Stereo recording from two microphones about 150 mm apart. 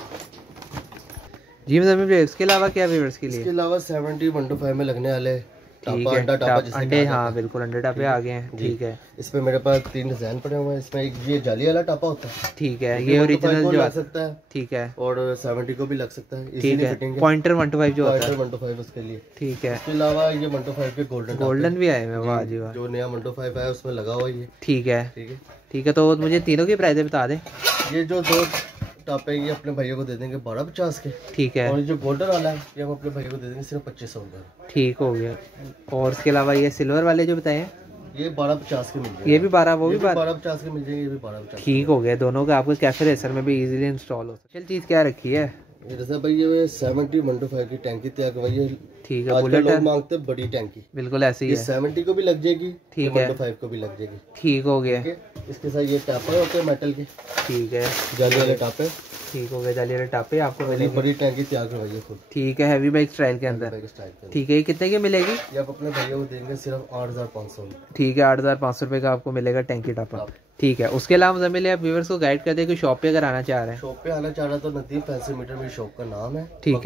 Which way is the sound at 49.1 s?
15° left (ahead or behind).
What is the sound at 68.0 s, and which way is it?
Speech, 15° left (ahead or behind).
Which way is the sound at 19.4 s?
Centre (ahead or behind).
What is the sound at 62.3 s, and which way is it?
Speech, 15° left (ahead or behind).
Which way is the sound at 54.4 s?
15° left (ahead or behind).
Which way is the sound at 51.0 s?
5° left (ahead or behind).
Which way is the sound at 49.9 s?
50° right (ahead or behind).